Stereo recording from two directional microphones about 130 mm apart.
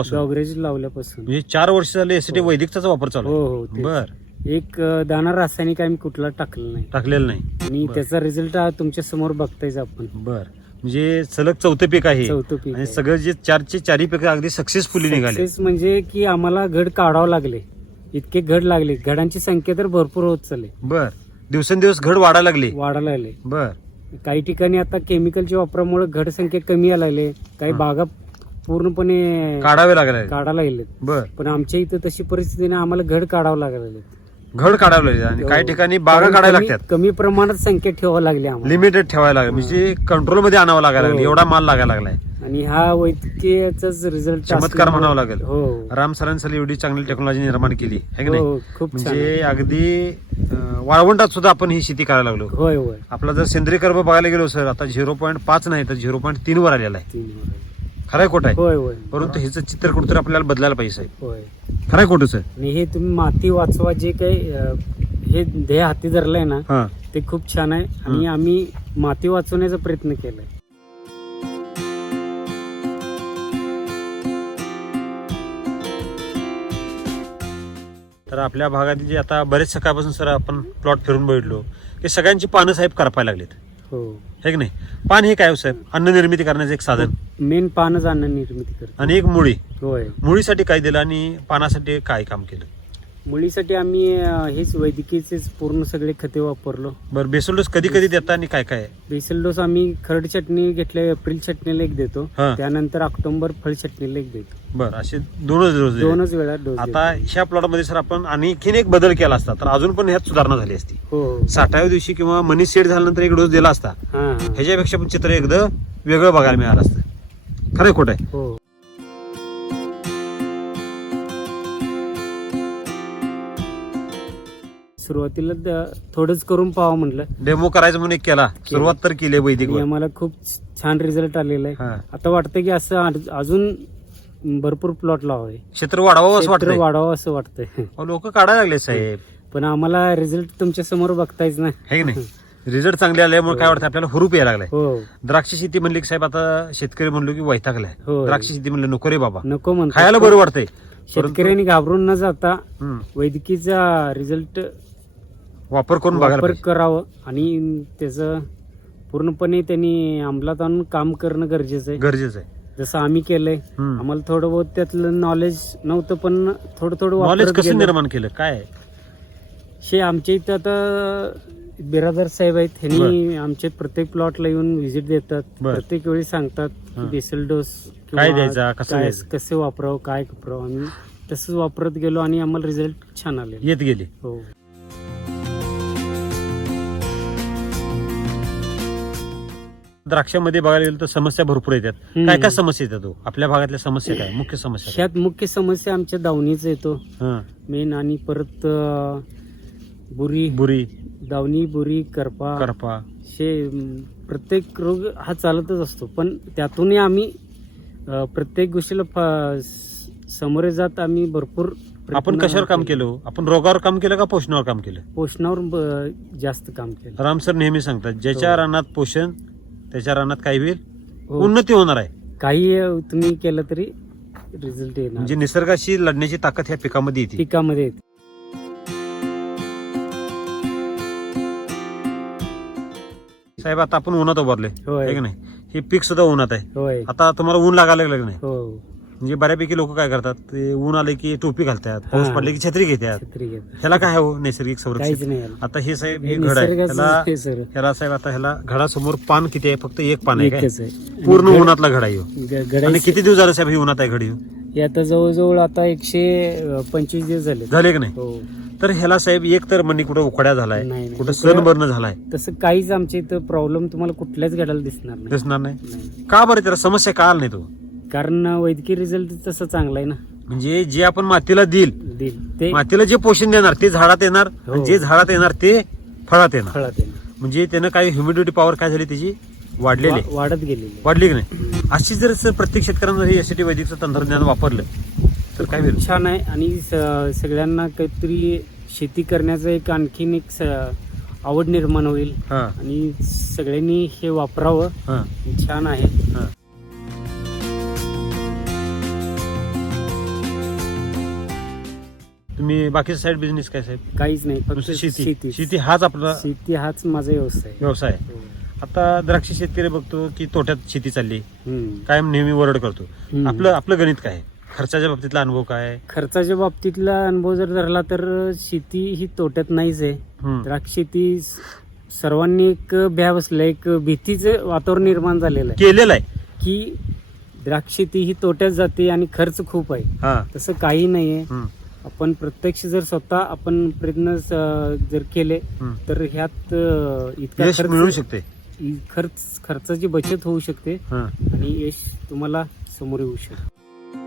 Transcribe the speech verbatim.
लॉगरेज लावल्यापासून म्हणजे चार वर्ष झाले एसीटी वैदिकचाच वापर चालू. हो हो. बर. एक दाना रासायनिक आम्ही कुठला टाकलेला नाही टाकलेलं नाही आणि त्याचा रिझल्ट तुमच्या समोर बघतायच आपण. बर. म्हणजे सलग चौथं पीक आहे. चौथं पीक आणि सगळं जे चारचे चारही पीक अगदी सक्सेसफुली निघाले. म्हणजे की आम्हाला घड काढावं लागले, इतके घड लागले, घडांची संख्या तर भरपूर होत चालली. बर. दिवसेंदिवस घड वाढायला लागले वाढायला लागले. बर. काही ठिकाणी आता केमिकलच्या वापरामुळे घड संख्या कमी यायला लागले, काही बागा पूर्णपणे काढावे लागले काढायला लागले. बर. पण आमच्या इथं तशी परिस्थिती नाही, आम्हाला घड काढावं लागले घड काढावं लागले आणि काही ठिकाणी बागा काढायला लागतात. कमी प्रमाणात संख्या ठेवावं लागली, लिमिटेड ठेवायला लागले, म्हणजे कंट्रोल मध्ये आणावं लागायला लागले, एवढा माल लागायला लागलाय. आणि हा वैद्यकीयचाच रिझल्ट चमत्कार म्हणावं लागेल. हो. राम सरांनी एवढी चांगली टेक्नॉलॉजी निर्माण केली आहे की नाही, म्हणजे अगदी वाळवंटात सुद्धा आपण ही शेती करायला लागलो. होय होय. आपला जर सेंद्रिय कर्ब बघायला गेलो सर, आता झिरो पॉईंट पाच नाही तर झिरो पॉईंट तीन वर आलेला आहे. खरंय खोट आहे? होय होय. परंतु ह्याचं चित्र कुठेतरी आपल्याला बदलायला पाहिजे साहेब. होय. खरंय खोटं सर? आणि हे तुम्ही माती वाचवा जे काही हे ध्येय हाती धरलंय ना ते खूप छान आहे आणि आम्ही माती वाचवण्याचा प्रयत्न केलाय. तर आपल्या भागात जे आता बरेच सकाळपासून सर आपण प्लॉट फिरून बघितलो की सगळ्यांची पानं साहेब करपायला लागलेत. हो. हे की नाही? पान हे काय साहेब? अन्न निर्मिती करण्याचं एक साधन. मेन पानच अन्न निर्मिती करते. आणि एक मुळी. होय. मुळीसाठी काय दिलं आणि पानासाठी काय काम केलं? मुळीसाठी आम्ही हेच वैद्यकीयचेच पूर्ण सगळे खते वापरलो. बरं. बेसल डोस कधी कधी देता आणि काय काय? बेसल डोस आम्ही खरड चटणी घेतल्या, एप्रिल चटणीला एक देतो, त्यानंतर ऑक्टोबर फळ चटणीला एक देतो. बरं. असे दोनच डोस दोनच वेळा डोस. आता ह्या प्लॉट मध्ये सर आपण आणखीन एक बदल केला असता तर अजून पण ह्यात सुधारणा झाली असती. हो. साठाव्या दिवशी किंवा मनी सेट झाल्यानंतर एक डोस दिला असता, ह्याच्यापेक्षा पण चित्र एकदा वेगळं बघायला मिळालं असतं. खरं खोटं आहे? हो. सुरुवातीला थोडंच करून पाहावं म्हटलं, डेमो करायचं म्हणून एक केला, सुरुवात तर केली वैदिक. आम्हाला खूप छान रिझल्ट आलेला आहे. आता वाटतं की असं अजून भरपूर प्लॉट लावावे, क्षेत्र वाढवावं असं वाटतं वाढवावं असं वाटतंय. लोक काढायला लागले साहेब, पण आम्हाला रिझल्ट तुमच्या समोर बघतायच ना. हे नाही, रिझल्ट चांगले आल्यामुळे काय वाटतं आपल्याला हुरूप यायला लागलाय. हो. द्राक्ष शेती म्हणली की साहेब आता शेतकरी म्हणलो की वैतागलाय. द्राक्ष शेती म्हणलं नको रे बाबा, नको म्हणून खायला बरं वाटतंय. शेतकऱ्यांनी घाबरून न जाता वैद्यकीचा रिझल्ट वापर करून वापर करावं आणि त्याचं पूर्णपणे त्यांनी अंमलात आणून काम करणं गरजेचं आहे गरजेचं आहे जसं आम्ही केलंय. आम्हाला थोडं बहुत त्यातलं नॉलेज नव्हतं, पण थोडं थोडं नॉलेज कसं निर्माण केलं काय शे. आमच्या इथं आता बिरादर साहेब आहेत, त्यांनी आमच्या प्रत्येक प्लॉटला येऊन व्हिजिट देतात, प्रत्येक वेळी सांगतात बेसल डोस काय द्यायचा, कसं कसे वापरावं, काय वापरावं, आम्ही तसंच वापरत गेलो आणि आम्हाला रिझल्ट छान आले, येत गेले. हो. द्राक्षामध्ये बघायला गेलं तर समस्या भरपूर येतात. काय काय समस्या येतात आपल्या भागातल्या समस्या, काय मुख्य समस्या? ह्यात मुख्य समस्या आमच्या दावणीच येतो मेन, आणि परत बुरी बुरी दावणी, बुरी, करपा करपा हे प्रत्येक रोग हा चालतच असतो. पण त्यातूनही आम्ही प्रत्येक गोष्टीला समोरे जात आम्ही भरपूर. आपण कशावर काम केलं? आपण रोगावर काम केलं का पोषणावर काम केलं? पोषणावर जास्त काम केलं. राम सर नेहमी सांगतात, ज्याच्या रानात पोषण त्याच्या रानात काही होईल, उन्नती होणार आहे. काही तुम्ही केलं तरी रिझल्ट येणार. म्हणजे निसर्गाशी लढण्याची ताकद ह्या पिकामध्ये येते. पिकामध्ये येते. साहेब आता आपण उन्हात उभारले की नाही, हे पीक सुद्धा उन्हात आहे. आता तुम्हाला ऊन लागायला लागलं नाही. म्हणजे बऱ्यापैकी लोक काय करतात, ते ऊन आले की टोपी घालतात, पाऊस पडले की छत्री घेतात. ह्याला काय हो नैसर्गिक संरक्षण? आता हे साहेब हे घड आहे, ह्याला साहेब आता ह्याला घडासमोर पान किती आहे? फक्त एक पान आहे. पूर्ण उन्हातला घड आहे. आणि किती दिवस झाले साहेब ही उन्हात आहे घडी? आता जवळजवळ आता एकशे पंचवीस दिवस झाले झाले की नाही? तर ह्याला साहेब एक तर म्हणजे कुठं उकड्या झालाय, कुठं सनबर्न झालाय, तसं काहीच आमच्या इथं प्रॉब्लेम तुम्हाला कुठल्याच घडाला दिसणार नाही. दिसणार नाही का बरं? त्याला समस्या का आला नाही तो? कारण वैद्यकीय रिझल्ट तसं चांगला आहे ना. म्हणजे जे आपण मातीला देईल ते मातीला जे पोषण देणार ते झाडात येणार, जे झाडात येणार ते फळात येणार. फळात येणार म्हणजे त्यानं काही ह्युमिडिटी पॉवर काय झाली त्याची वाढलेली, वाढत गेलेली, वाढली की नाही? अशी जर प्रत्येक शेतकऱ्यांना हे एसटी वैदिकचं तंत्रज्ञान वापरलं तर काय होईल? छान आहे. आणि सगळ्यांना काहीतरी शेती करण्याचं एक आणखीन एक आवड निर्माण होईल आणि सगळ्यांनी हे वापरावं. छान आहे. तुम्ही बाकीचा साईड बिझनेस काय साहेब? काहीच नाही, फक्त शेती. शेती हाच आपला शेती हाच माझा व्यवसाय व्यवसाय आता द्राक्ष शेतकरी बघतो की तोट्यात शेती चालली, कायम नेहमी वरड करतो. आपलं आपलं गणित काय आहे? खर्चाच्या बाबतीतला अनुभव काय? खर्चाच्या बाबतीतला अनुभव जर धरला तर शेती ही तोट्यात नाहीच आहे. द्राक्ष शेती सर्वांनी एक भ्या बसला, एक भीतीचं वातावरण निर्माण झालेलं आहे, केलेलं आहे की द्राक्ष शेती ही तोट्यात जाते आणि खर्च खूप आहे. तसं काही नाहीये. आपण प्रत्यक्ष जर स्वतः आपण प्रयत्न जर केले तर ह्यात इतका खर्च मिळू शकते, खर्च खर्चाची बचत होऊ शकते आणि यश तुम्हाला समोर येऊ शकते.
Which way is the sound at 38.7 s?
15° left (ahead or behind).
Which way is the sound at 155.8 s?
15° left (ahead or behind).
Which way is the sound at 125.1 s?
20° left (ahead or behind).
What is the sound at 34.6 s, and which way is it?
A man's voice, 15° left (ahead or behind).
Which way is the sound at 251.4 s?
15° left (ahead or behind).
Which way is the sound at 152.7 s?
5° left (ahead or behind).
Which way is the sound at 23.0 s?
15° left (ahead or behind).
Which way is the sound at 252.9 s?
20° left (ahead or behind).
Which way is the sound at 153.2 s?
20° left (ahead or behind).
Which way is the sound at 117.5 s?
10° left (ahead or behind).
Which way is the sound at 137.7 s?
15° left (ahead or behind).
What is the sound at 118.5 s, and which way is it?
Music, 5° right (ahead or behind).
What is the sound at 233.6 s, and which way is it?
Speech, 10° left (ahead or behind).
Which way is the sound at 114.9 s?
25° left (ahead or behind).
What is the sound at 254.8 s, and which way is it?
Speech, 45° left (ahead or behind).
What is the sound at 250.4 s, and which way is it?
Speech, 50° left (ahead or behind).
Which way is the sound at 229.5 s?
5° right (ahead or behind).